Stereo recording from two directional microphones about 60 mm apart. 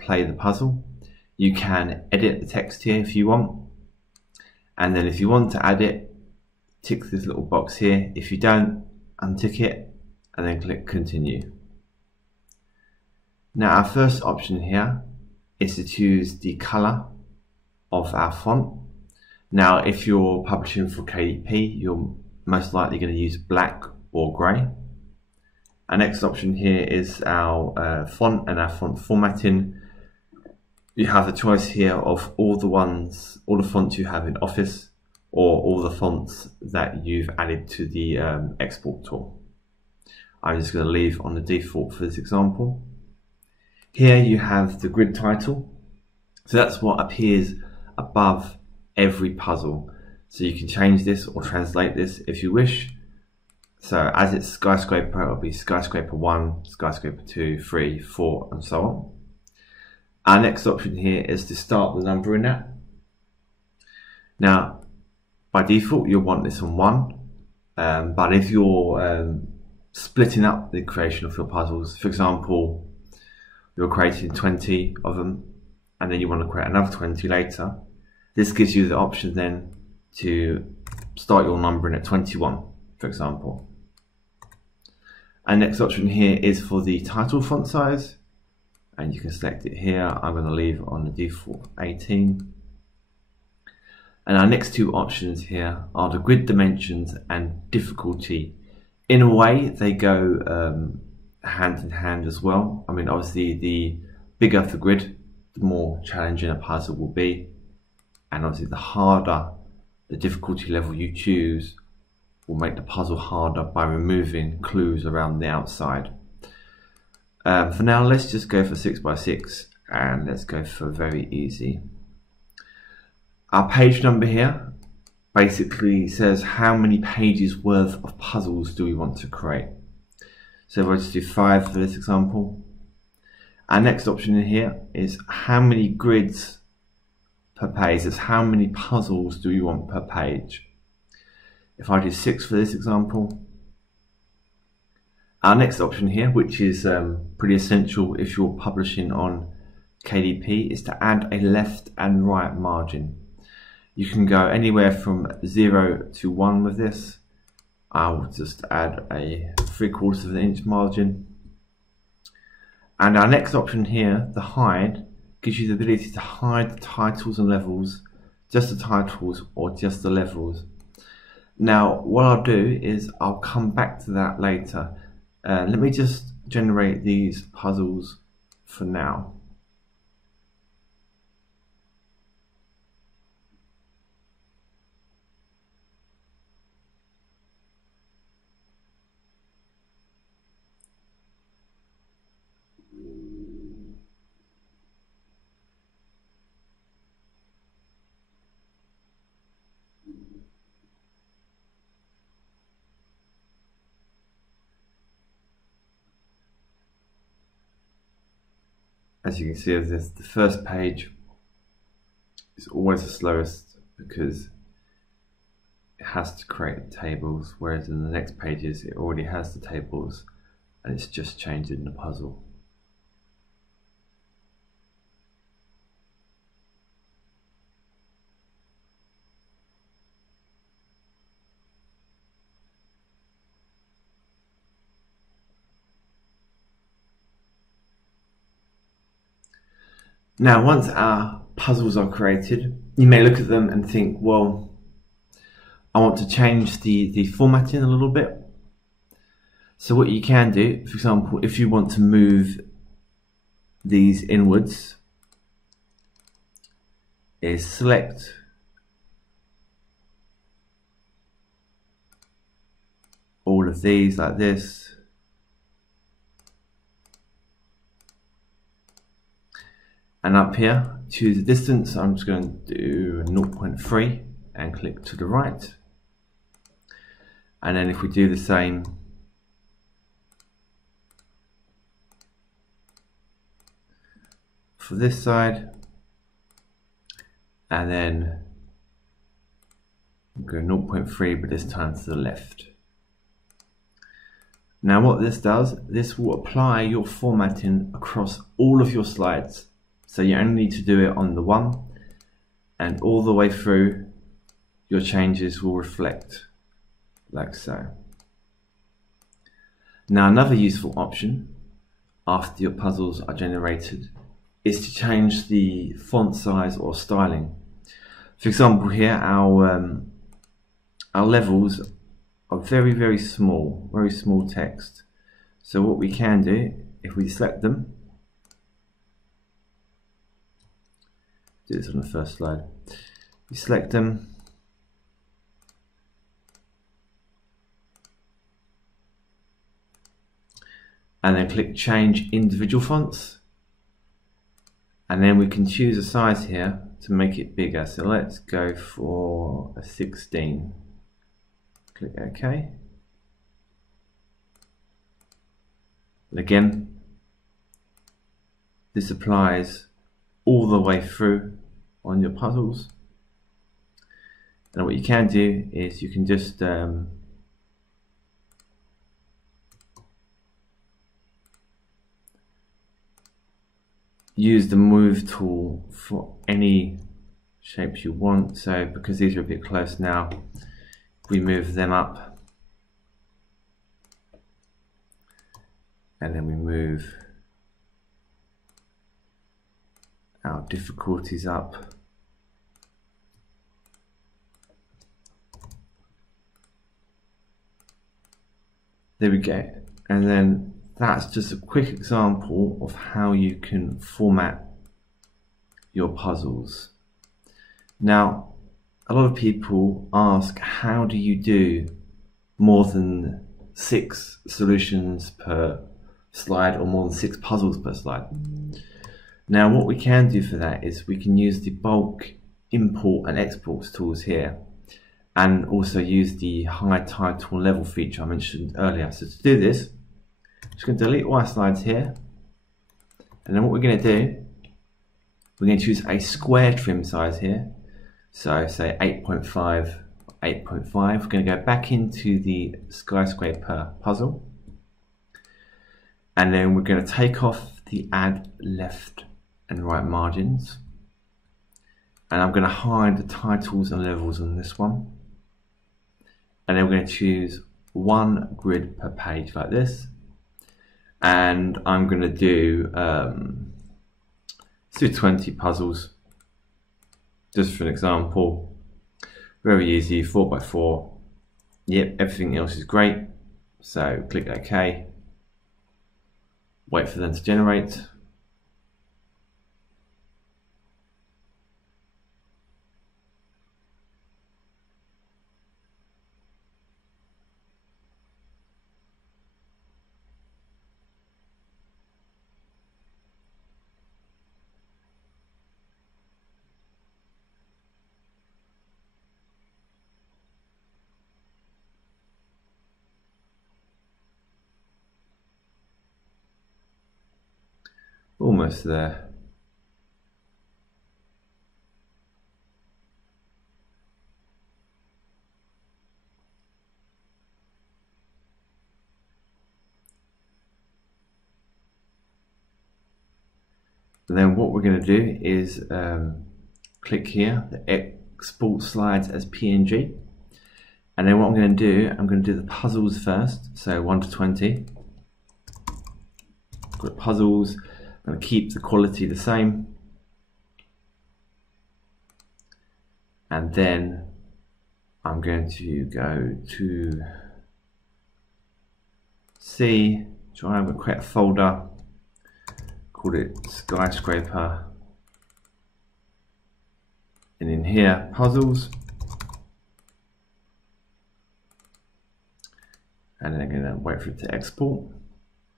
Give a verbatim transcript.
play the puzzle. You can edit the text here if you want, and then if you want to add it, tick this little box here. If you don't, untick it and then click continue. Now our first option here is to choose the color of our font. Now if you're publishing for K D P, you're most likely going to use black or grey. Our next option here is our uh, font and our font formatting. You have a choice here of all the ones, all the fonts you have in Office, or all the fonts that you've added to the um, export tool. I'm just going to leave on the default for this example. Here you have the grid title. So that's what appears above every puzzle. So you can change this or translate this if you wish. So as it's skyscraper, it'll be skyscraper one, skyscraper two, three, four, and so on. Our next option here is to start the number in that. Now, by default, you'll want this on one, um, but if you're um, splitting up the creation of your puzzles, for example, you're creating twenty of them, and then you want to create another twenty later, this gives you the option then to start your numbering at twenty-one, for example. Our next option here is for the title font size, and you can select it here. I'm going to leave on the default eighteen. And our next two options here are the grid dimensions and difficulty. In a way, they go um, hand in hand as well. I mean, obviously, the bigger the grid, the more challenging a puzzle will be. And obviously, the harder the difficulty level you choose will make the puzzle harder by removing clues around the outside. Um, for now, let's just go for six by six and let's go for very easy. Our page number here basically says how many pages worth of puzzles do we want to create. So we'll just do five for this example. Our next option in here is how many grids per page. It's how many puzzles do we want per page. If I do six for this example. Our next option here, which is um, pretty essential if you're publishing on K D P, is to add a left and right margin. You can go anywhere from zero to one with this. I will just add a three quarters of an inch margin. And our next option here, the hide, gives you the ability to hide the titles and levels, just the titles or just the levels. Now, what I'll do is I'll come back to that later. Uh, let me just generate these puzzles for now. As you can see, this, the first page is always the slowest because it has to create the tables, whereas in the next pages it already has the tables and it's just changing the puzzle. Now, once our puzzles are created, you may look at them and think, well, I want to change the, the formatting a little bit. So what you can do, for example, if you want to move these inwards, is select all of these like this. And up here, choose the distance. I'm just going to do zero point three and click to the right. And then if we do the same, for this side, and then go zero point three, but this time to the left. Now what this does, this will apply your formatting across all of your slides. So you only need to do it on the one, and all the way through your changes will reflect like so. Now another useful option after your puzzles are generated is to change the font size or styling. For example, here our um, our levels are very very small, very small text. So what we can do, if we select them, do this on the first slide, we select them, and then click change individual fonts, and then we can choose a size here to make it bigger. So let's go for a sixteen. Click OK. And again, this applies all the way through on your puzzles. And what you can do is you can just um, use the move tool for any shapes you want. So because these are a bit close now, we move them up, and then we move our difficulties up, there we go. And then that's just a quick example of how you can format your puzzles. Now a lot of people ask, how do you do more than six solutions per slide or more than six puzzles per slide? Now what we can do for that is we can use the bulk import and export tools here, and also use the high title level feature I mentioned earlier. So to do this, I'm just going to delete all our slides here, and then what we're going to do, we're going to choose a square trim size here. So say eight point five, eight point five. We're going to go back into the skyscraper puzzle, and then we're going to take off the add left and right margins, and I'm going to hide the titles and levels on this one, and then we're going to choose one grid per page like this, and I'm going to do um, let's do twenty puzzles. Just for an example, very easy, four by four. Yep, everything else is great. So click OK. Wait for them to generate. Almost there. And then what we're going to do is um, click here, the export slides as P N G, and then what I'm going to do, I'm going to do the puzzles first, so one to twenty. Got puzzles. I'm going to keep the quality the same, and then I'm going to go to C, try and create a folder, call it skyscraper, and in here puzzles, and then I'm going to wait for it to export.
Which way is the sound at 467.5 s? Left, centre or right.
Left.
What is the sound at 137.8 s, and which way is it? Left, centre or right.
Speech, left.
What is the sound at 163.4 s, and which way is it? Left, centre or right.
Speech, left.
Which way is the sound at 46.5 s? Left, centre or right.
Left.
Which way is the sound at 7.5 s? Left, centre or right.
Left.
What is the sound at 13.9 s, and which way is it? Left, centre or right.
Speech, left.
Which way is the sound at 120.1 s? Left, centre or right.
Left.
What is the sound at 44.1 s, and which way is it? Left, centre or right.
Speech, left.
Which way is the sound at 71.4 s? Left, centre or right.
Left.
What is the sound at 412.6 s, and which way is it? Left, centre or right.
Speech, centre.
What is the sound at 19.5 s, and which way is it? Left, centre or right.
Speech, left.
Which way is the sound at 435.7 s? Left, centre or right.
Centre.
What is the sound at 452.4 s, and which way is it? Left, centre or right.
Speech, left.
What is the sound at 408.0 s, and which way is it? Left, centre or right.
Speech, left.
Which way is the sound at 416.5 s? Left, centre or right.
Left.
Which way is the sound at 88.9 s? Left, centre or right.
Left.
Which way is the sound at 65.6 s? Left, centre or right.
Left.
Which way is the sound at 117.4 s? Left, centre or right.
Left.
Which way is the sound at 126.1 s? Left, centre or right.
Left.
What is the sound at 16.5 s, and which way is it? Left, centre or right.
Speech, left.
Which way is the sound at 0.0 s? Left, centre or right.
Left.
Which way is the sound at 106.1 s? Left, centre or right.
Left.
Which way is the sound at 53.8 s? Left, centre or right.
Left.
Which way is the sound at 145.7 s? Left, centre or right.
Left.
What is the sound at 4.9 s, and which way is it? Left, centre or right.
Speech, left.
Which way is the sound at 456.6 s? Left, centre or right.
Left.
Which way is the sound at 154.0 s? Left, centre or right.
Left.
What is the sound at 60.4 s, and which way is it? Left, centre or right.
Speech, left.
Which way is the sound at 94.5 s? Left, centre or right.
Left.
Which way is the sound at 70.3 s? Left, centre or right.
Left.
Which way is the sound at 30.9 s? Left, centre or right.
Left.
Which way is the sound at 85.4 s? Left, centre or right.
Left.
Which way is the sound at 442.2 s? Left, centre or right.
Left.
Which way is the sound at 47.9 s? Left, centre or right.
Left.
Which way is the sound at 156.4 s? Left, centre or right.
Left.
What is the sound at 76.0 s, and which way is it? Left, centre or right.
Speech, left.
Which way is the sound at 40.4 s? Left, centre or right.
Left.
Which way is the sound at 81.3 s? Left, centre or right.
Left.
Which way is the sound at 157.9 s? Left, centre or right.
Left.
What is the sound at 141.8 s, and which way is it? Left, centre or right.
Speech, left.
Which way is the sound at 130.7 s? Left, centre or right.
Left.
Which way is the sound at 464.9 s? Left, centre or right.
Left.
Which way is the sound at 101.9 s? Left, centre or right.
Left.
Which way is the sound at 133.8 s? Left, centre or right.
Left.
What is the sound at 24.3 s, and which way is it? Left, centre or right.
Speech, left.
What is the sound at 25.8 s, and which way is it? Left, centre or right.
Speech, left.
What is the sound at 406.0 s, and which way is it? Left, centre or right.
Speech, left.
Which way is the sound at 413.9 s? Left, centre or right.
Left.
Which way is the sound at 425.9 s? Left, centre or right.
Left.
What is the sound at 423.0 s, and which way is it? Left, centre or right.
Speech, left.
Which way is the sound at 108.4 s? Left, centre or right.
Left.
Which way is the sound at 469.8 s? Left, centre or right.
Left.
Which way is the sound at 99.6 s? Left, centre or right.
Left.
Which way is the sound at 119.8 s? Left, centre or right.
Left.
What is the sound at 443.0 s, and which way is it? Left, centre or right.
Speech, left.